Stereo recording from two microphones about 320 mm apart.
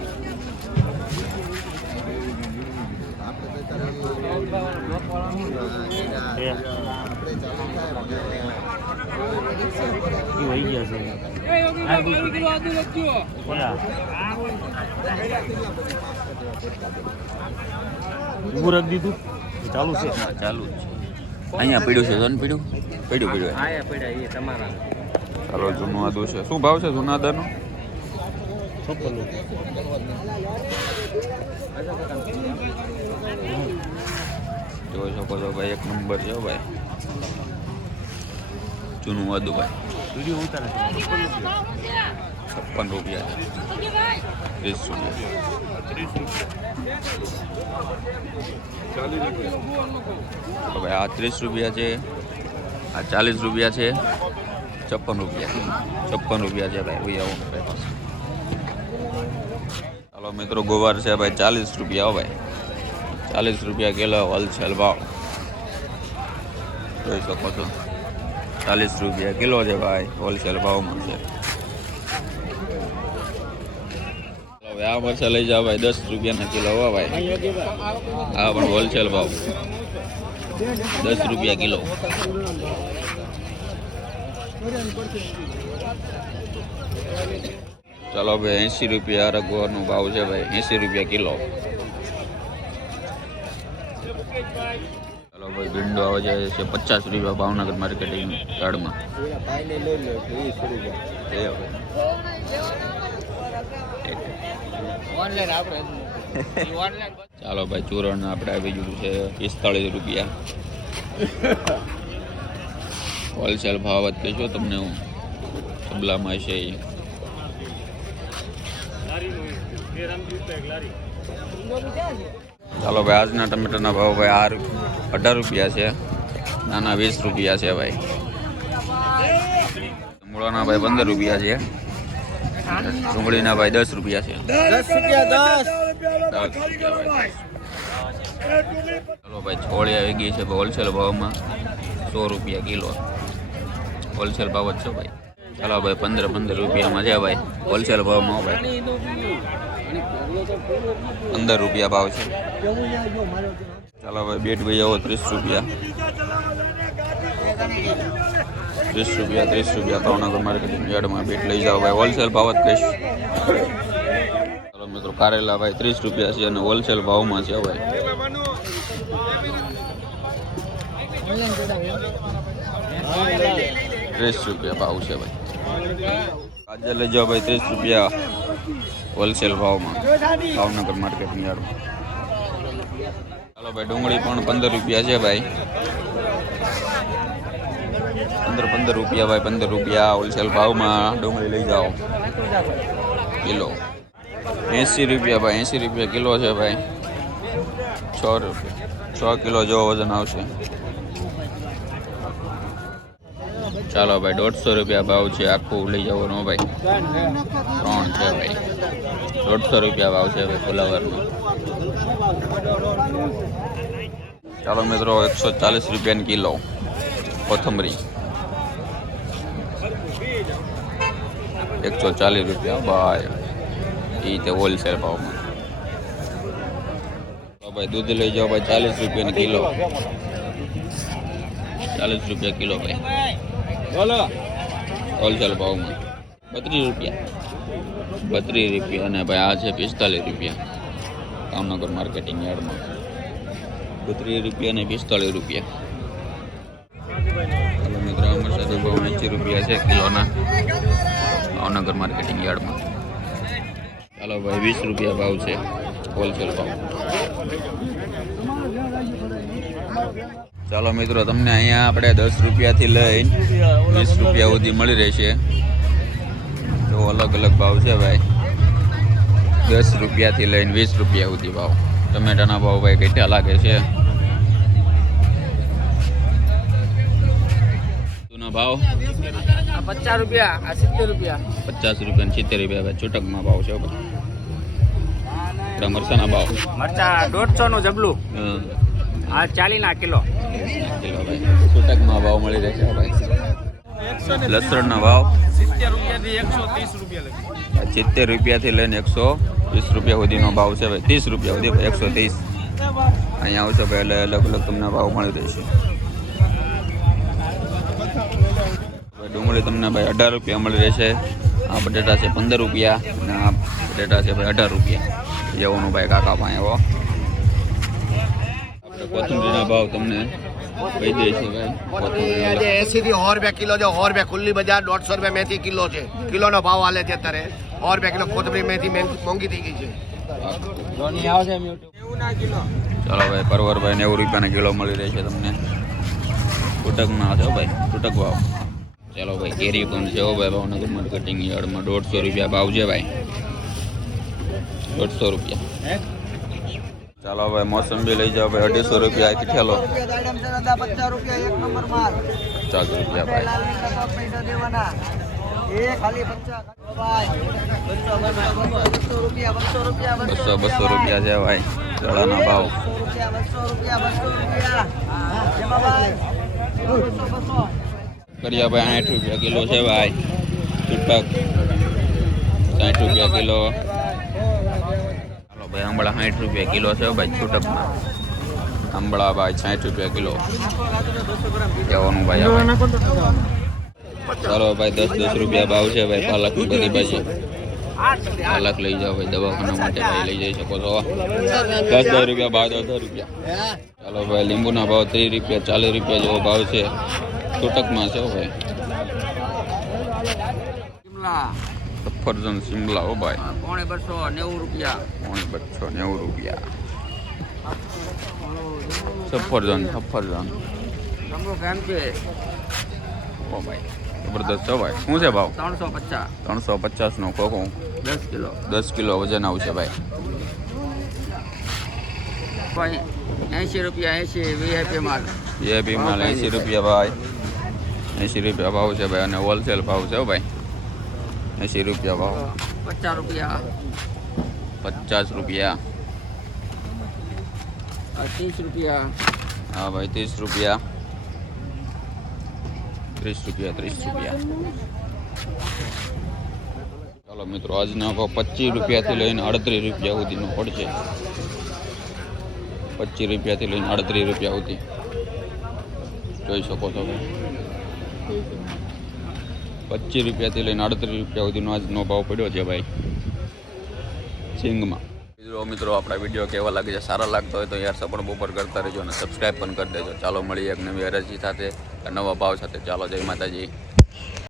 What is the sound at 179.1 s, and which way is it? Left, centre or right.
Speech, centre.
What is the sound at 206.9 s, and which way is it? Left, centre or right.
Speech, centre.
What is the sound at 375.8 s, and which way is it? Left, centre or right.
Speech, centre.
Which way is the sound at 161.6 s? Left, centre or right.
Centre.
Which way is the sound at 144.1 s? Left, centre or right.
Centre.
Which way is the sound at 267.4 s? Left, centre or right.
Centre.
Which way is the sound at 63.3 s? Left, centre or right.
Centre.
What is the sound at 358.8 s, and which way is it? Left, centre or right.
Speech, centre.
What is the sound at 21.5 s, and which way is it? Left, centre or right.
Speech, centre.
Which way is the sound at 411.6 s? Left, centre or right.
Centre.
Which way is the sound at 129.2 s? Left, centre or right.
Centre.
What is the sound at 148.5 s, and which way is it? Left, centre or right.
Speech, right.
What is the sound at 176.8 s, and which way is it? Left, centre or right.
Speech, centre.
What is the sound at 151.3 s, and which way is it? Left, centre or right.
Speech, centre.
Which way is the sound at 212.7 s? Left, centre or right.
Right.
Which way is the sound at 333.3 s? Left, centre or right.
Centre.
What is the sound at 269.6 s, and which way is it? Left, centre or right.
Speech, centre.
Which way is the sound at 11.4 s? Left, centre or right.
Right.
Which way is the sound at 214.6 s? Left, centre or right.
Centre.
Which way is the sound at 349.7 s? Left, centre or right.
Left.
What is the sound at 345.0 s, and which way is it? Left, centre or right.
Speech, centre.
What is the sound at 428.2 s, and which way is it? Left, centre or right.
Speech, centre.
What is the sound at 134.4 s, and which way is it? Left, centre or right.
Speech, right.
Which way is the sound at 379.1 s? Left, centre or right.
Centre.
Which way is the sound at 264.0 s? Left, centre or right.
Centre.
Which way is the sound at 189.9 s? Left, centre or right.
Centre.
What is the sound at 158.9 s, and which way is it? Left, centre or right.
Speech, centre.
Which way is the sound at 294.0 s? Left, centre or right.
Centre.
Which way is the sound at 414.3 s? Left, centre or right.
Centre.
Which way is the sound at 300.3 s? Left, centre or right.
Right.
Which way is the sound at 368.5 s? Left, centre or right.
Centre.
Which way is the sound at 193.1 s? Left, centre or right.
Right.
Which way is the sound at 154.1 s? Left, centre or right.
Centre.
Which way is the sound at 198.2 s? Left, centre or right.
Centre.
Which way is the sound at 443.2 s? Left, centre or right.
Centre.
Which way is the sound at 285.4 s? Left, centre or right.
Centre.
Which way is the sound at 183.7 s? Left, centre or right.
Centre.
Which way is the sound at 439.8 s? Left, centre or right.
Centre.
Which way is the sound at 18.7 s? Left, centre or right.
Centre.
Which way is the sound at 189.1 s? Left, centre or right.
Centre.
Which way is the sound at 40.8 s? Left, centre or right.
Right.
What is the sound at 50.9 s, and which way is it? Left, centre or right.
Speech, centre.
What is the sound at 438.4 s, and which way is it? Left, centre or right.
Speech, centre.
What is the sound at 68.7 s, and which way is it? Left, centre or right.
Speech, centre.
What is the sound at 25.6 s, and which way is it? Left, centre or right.
Speech, centre.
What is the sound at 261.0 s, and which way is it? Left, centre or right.
Speech, centre.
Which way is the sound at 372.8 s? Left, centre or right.
Centre.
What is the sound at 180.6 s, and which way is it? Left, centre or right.
Speech, centre.